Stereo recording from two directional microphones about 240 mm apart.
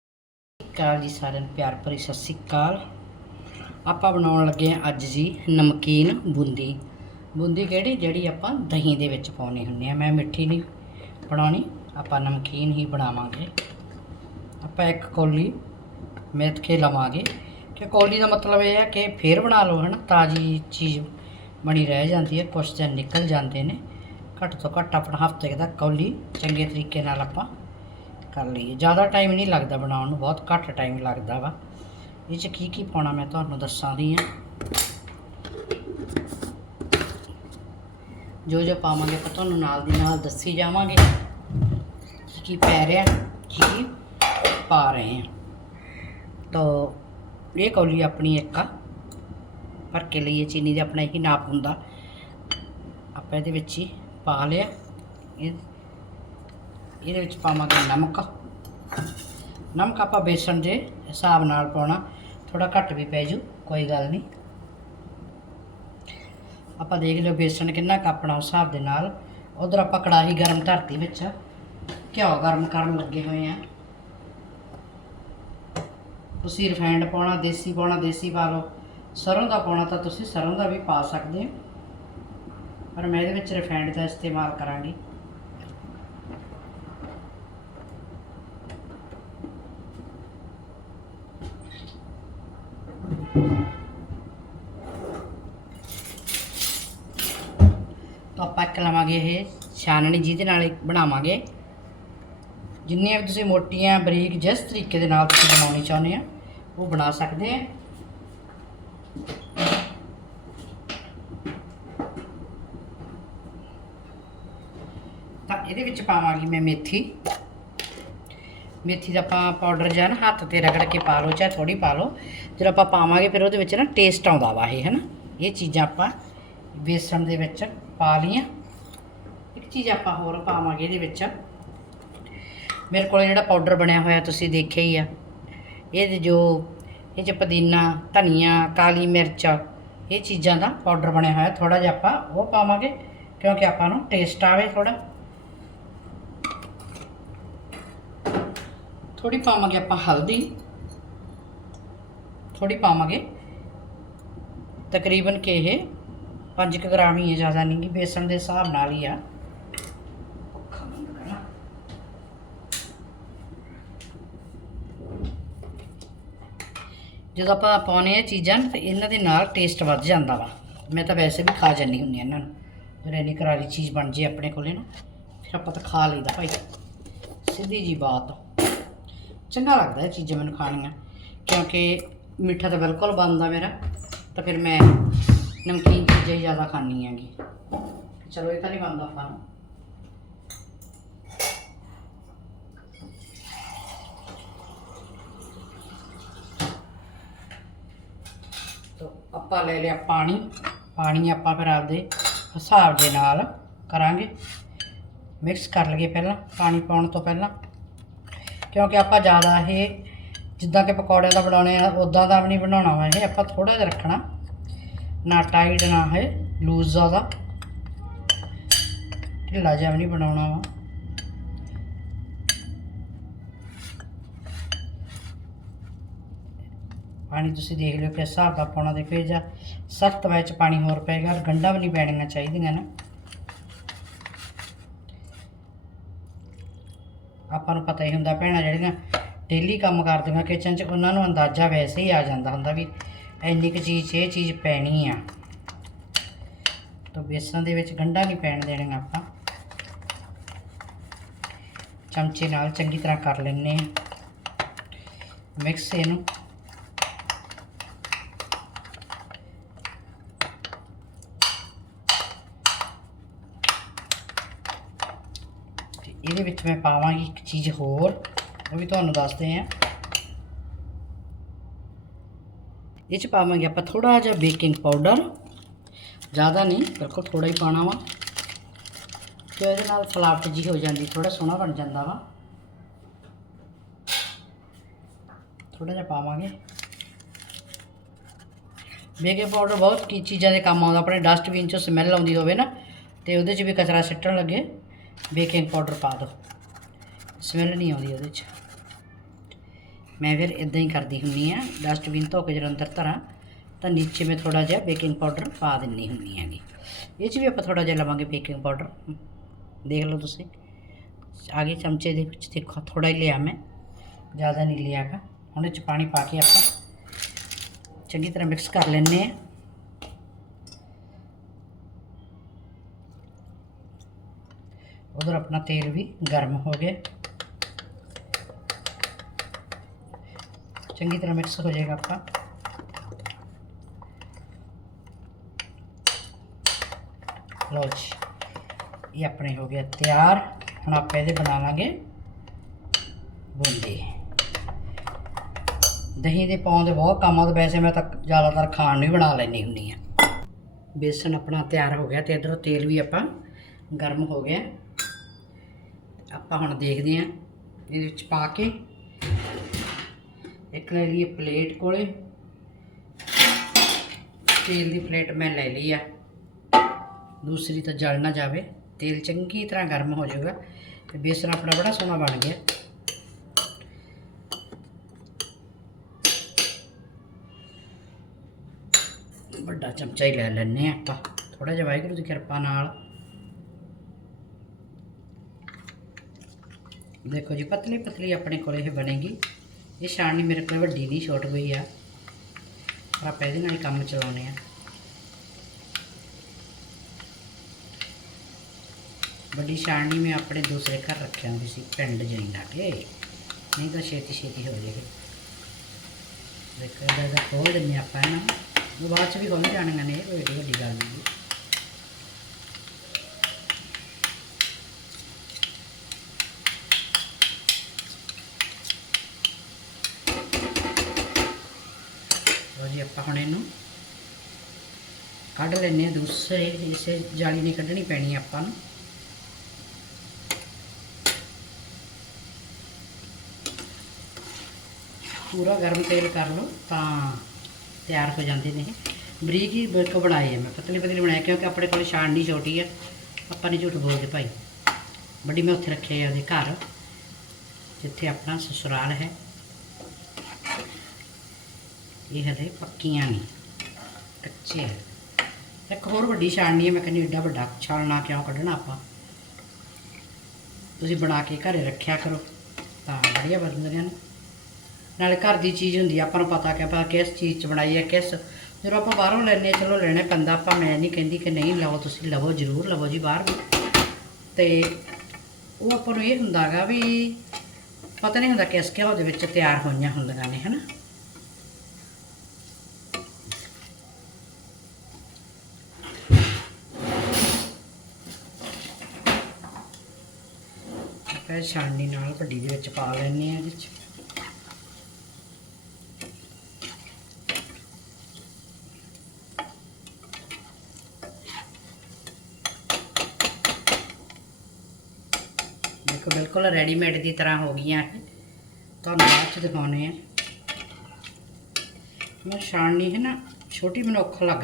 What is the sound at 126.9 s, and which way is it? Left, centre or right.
Speech, right.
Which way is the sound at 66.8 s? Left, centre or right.
Right.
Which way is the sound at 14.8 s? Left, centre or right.
Right.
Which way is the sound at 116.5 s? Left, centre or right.
Right.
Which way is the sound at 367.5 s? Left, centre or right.
Right.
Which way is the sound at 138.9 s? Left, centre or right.
Right.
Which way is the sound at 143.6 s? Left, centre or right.
Right.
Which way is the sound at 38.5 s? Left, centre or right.
Right.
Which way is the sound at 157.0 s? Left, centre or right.
Right.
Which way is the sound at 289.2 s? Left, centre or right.
Right.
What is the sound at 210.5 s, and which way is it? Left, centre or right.
Speech, right.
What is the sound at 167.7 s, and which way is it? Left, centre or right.
Speech, right.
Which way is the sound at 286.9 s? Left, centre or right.
Right.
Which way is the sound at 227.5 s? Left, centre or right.
Right.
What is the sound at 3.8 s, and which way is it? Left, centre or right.
Speech, right.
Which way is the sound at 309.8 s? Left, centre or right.
Right.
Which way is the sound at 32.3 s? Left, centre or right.
Right.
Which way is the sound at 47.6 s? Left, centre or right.
Right.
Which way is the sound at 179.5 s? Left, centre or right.
Right.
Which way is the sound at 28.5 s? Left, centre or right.
Right.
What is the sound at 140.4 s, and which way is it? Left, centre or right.
Speech, right.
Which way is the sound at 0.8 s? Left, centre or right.
Right.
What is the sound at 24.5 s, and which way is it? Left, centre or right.
A woman's voice, right.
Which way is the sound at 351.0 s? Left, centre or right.
Right.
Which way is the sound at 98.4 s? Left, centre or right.
Right.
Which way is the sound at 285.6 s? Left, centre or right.
Right.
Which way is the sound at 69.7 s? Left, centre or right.
Right.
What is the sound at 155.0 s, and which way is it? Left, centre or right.
Speech, right.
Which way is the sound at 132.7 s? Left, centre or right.
Right.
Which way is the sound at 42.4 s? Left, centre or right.
Right.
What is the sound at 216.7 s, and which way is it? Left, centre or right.
Speech, right.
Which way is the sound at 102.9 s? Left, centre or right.
Right.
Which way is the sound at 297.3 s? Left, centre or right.
Right.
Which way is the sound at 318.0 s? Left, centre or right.
Right.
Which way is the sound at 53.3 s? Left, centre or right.
Right.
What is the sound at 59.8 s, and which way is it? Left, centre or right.
A woman's voice, right.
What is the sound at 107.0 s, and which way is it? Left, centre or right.
Speech, right.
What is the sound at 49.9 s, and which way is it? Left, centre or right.
Speech, right.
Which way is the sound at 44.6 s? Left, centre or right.
Right.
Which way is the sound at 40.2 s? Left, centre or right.
Right.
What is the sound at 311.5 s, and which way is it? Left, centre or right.
Speech, right.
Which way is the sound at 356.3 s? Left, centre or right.
Right.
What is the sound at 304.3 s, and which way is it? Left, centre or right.
Speech, right.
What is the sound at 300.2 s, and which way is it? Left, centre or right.
A woman's voice, right.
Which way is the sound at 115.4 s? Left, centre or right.
Right.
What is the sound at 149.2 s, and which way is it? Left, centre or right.
A woman's voice, right.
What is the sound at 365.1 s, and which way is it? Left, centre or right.
Speech, right.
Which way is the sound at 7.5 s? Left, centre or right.
Right.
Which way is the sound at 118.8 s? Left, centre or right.
Right.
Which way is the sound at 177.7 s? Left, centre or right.
Right.